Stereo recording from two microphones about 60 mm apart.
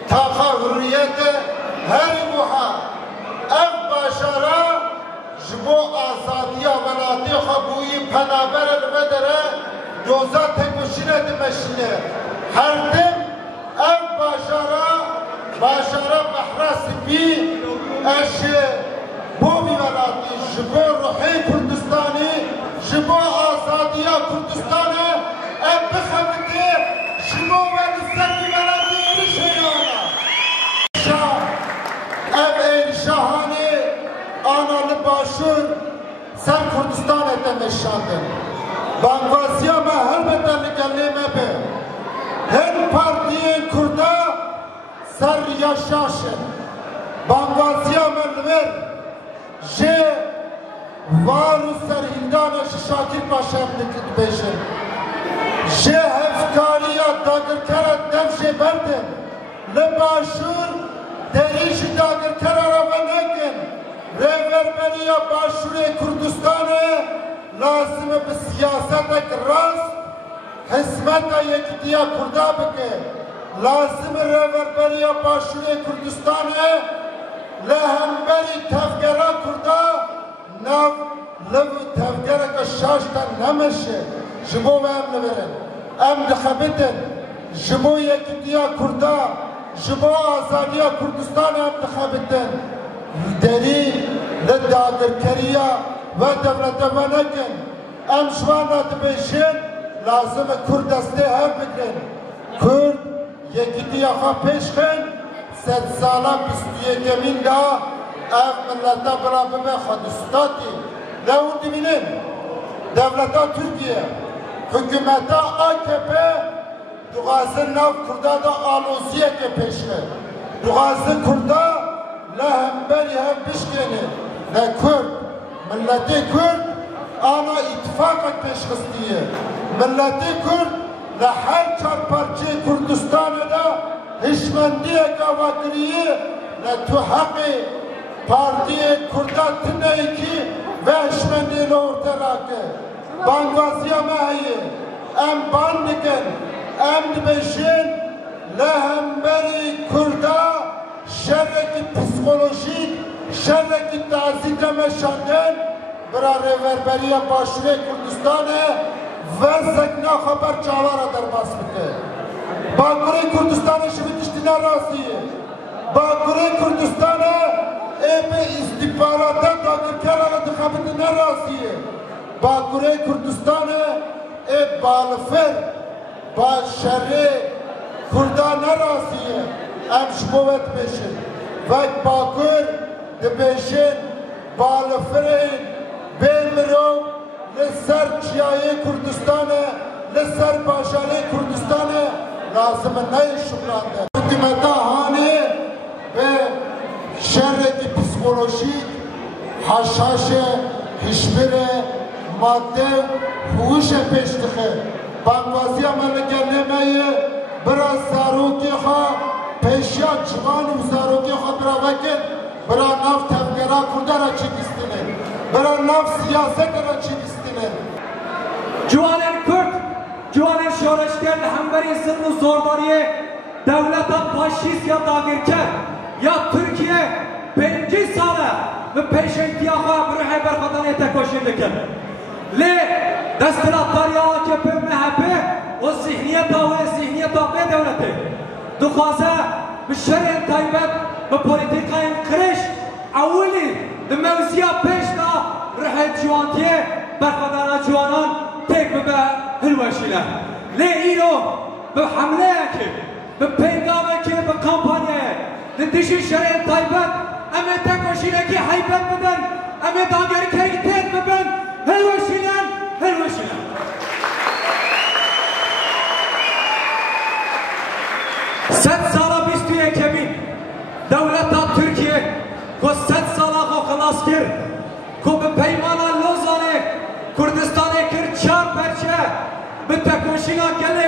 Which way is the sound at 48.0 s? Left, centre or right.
Right.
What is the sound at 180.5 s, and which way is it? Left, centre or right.
Speech, right.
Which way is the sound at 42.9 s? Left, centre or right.
Right.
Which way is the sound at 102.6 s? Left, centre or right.
Right.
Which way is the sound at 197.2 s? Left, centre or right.
Right.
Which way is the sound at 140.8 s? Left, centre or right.
Right.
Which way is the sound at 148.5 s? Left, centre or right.
Right.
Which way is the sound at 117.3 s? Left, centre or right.
Right.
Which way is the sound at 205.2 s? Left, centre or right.
Right.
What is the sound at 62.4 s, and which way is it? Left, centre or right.
Music, right.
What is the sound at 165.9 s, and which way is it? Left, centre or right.
A man's voice, right.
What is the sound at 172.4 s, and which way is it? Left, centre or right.
Speech, right.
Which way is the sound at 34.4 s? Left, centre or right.
Right.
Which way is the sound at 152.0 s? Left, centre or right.
Right.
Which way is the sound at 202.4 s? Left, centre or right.
Right.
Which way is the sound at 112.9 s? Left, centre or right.
Right.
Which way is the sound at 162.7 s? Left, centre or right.
Right.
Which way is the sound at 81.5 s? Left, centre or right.
Right.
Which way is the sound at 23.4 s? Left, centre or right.
Right.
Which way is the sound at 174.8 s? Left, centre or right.
Right.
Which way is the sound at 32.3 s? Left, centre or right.
Right.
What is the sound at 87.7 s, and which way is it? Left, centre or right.
A man's voice, right.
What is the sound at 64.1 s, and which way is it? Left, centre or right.
A man's voice, right.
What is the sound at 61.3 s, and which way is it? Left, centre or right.
A man's voice, right.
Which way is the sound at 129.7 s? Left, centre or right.
Right.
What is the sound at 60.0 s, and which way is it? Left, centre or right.
A man's voice, right.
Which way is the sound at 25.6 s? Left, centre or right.
Right.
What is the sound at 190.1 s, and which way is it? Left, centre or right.
Speech, right.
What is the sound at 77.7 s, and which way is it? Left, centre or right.
A man's voice, right.